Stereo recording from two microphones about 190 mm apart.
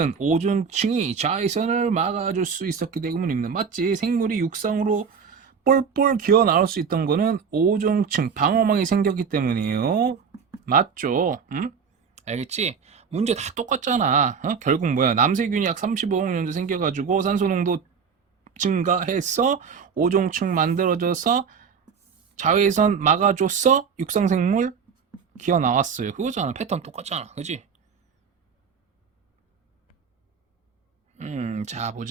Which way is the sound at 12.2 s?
35° right (ahead or behind).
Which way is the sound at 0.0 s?
35° right (ahead or behind).